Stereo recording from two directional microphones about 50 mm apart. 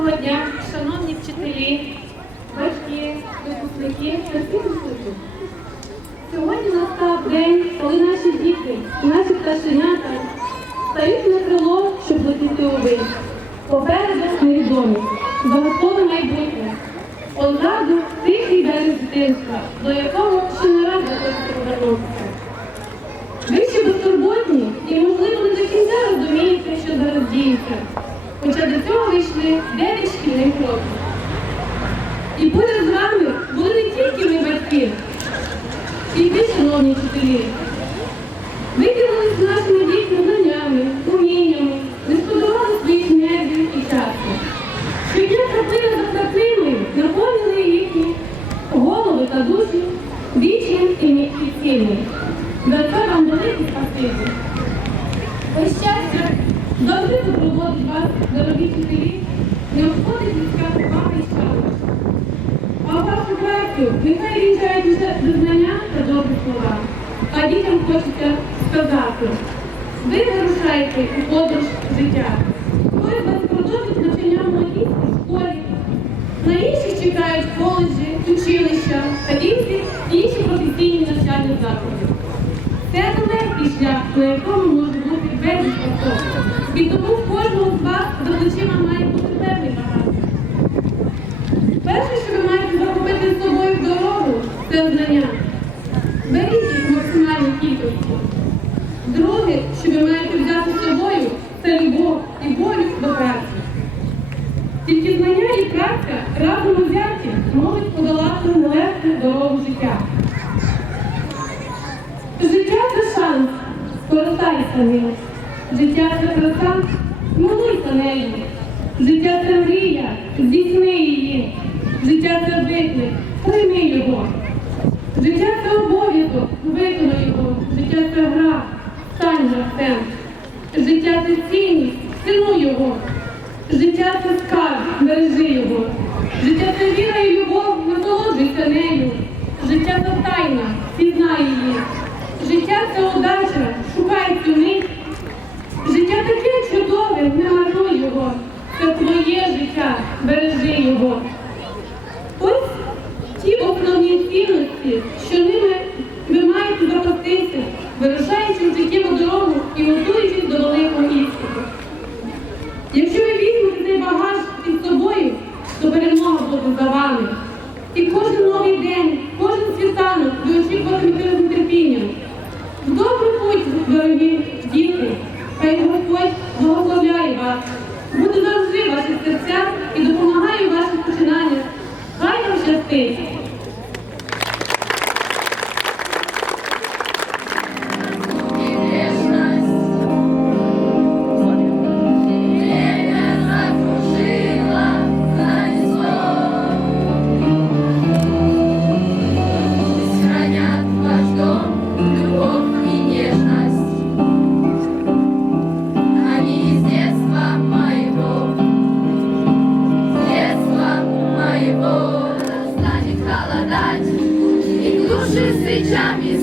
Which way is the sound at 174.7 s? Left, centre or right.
Centre.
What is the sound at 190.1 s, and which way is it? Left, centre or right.
Music, right.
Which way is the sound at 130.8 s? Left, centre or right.
Centre.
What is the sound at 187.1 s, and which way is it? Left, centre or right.
Applause, left.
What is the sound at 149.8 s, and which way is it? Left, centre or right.
A woman's voice, centre.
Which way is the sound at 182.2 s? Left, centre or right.
Centre.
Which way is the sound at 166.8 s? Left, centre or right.
Centre.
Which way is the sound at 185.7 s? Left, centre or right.
Left.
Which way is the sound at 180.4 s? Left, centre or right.
Centre.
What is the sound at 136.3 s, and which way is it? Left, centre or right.
A woman's voice, centre.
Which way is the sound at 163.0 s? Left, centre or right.
Centre.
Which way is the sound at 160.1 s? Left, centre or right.
Centre.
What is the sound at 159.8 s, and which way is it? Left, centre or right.
Chatter, centre.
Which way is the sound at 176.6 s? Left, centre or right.
Left.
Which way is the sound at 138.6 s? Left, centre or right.
Centre.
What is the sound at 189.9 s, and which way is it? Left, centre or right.
Music, right.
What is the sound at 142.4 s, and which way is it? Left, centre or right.
A woman's voice, centre.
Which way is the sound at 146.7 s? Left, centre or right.
Right.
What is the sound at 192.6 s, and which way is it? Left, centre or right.
Music, centre.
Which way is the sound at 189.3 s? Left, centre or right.
Centre.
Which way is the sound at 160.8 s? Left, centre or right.
Right.